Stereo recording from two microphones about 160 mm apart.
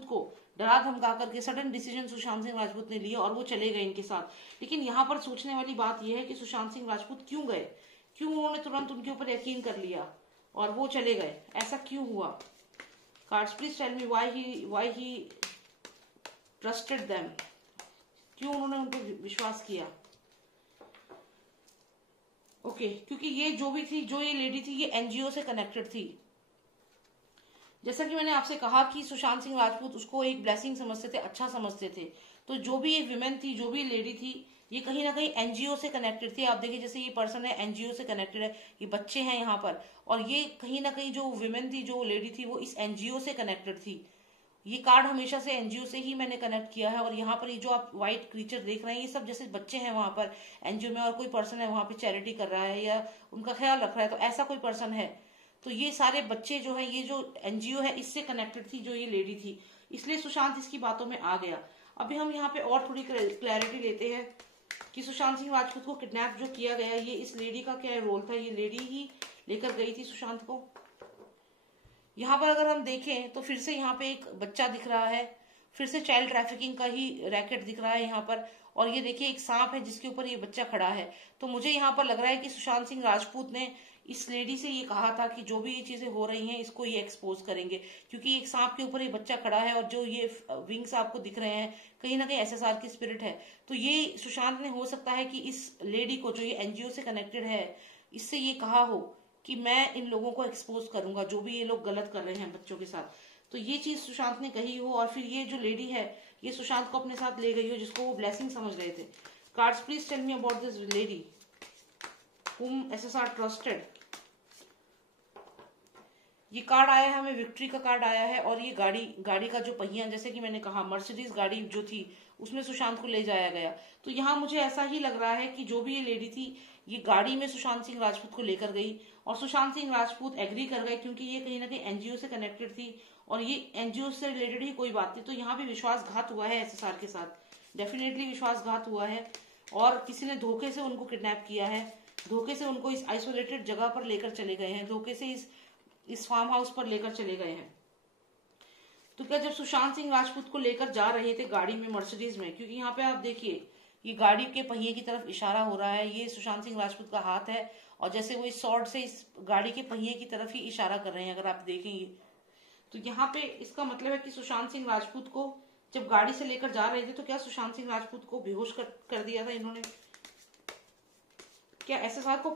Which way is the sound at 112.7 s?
40° right (ahead or behind).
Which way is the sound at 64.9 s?
40° right (ahead or behind).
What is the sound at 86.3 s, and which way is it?
A woman's voice, 50° right (ahead or behind).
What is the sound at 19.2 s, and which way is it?
A woman's voice, 40° right (ahead or behind).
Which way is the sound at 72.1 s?
45° right (ahead or behind).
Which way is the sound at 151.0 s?
45° right (ahead or behind).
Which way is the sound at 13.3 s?
40° right (ahead or behind).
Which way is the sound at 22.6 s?
35° right (ahead or behind).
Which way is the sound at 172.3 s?
45° right (ahead or behind).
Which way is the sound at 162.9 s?
40° right (ahead or behind).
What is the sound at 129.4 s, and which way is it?
A woman's voice, 40° right (ahead or behind).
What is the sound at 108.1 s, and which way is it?
Speech, 40° right (ahead or behind).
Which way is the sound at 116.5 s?
40° right (ahead or behind).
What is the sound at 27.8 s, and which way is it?
A woman's voice, 35° right (ahead or behind).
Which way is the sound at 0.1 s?
40° right (ahead or behind).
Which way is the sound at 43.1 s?
45° right (ahead or behind).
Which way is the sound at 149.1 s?
40° right (ahead or behind).